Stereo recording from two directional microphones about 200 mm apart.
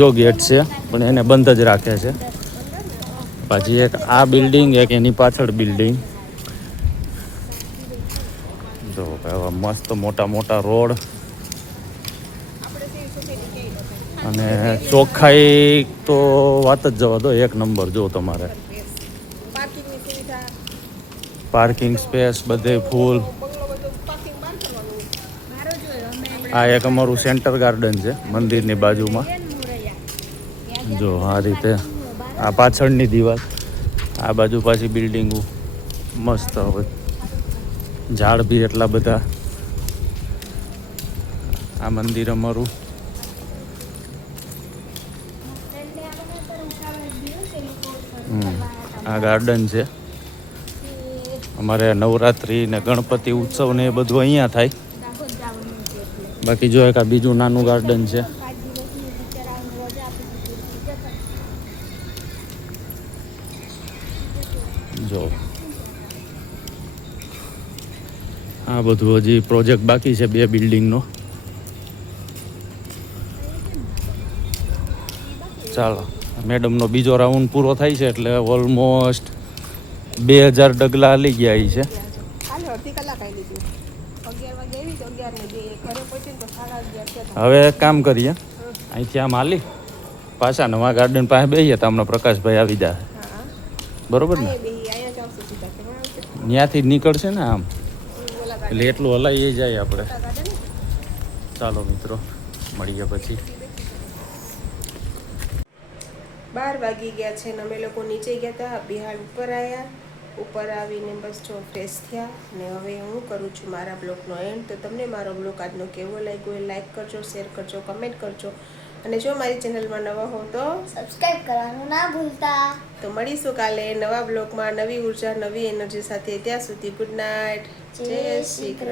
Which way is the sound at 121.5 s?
15° left (ahead or behind).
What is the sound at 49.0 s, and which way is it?
Speech, centre (ahead or behind).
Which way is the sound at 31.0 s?
25° left (ahead or behind).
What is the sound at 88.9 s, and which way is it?
Speech, centre (ahead or behind).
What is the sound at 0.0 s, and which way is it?
Speech, 10° left (ahead or behind).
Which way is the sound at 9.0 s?
15° left (ahead or behind).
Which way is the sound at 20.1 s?
40° right (ahead or behind).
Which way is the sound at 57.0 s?
20° left (ahead or behind).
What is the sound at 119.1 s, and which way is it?
A woman's voice, centre (ahead or behind).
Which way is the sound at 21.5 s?
10° left (ahead or behind).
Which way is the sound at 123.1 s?
5° left (ahead or behind).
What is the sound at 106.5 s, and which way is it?
Speech, 5° right (ahead or behind).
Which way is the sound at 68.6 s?
45° left (ahead or behind).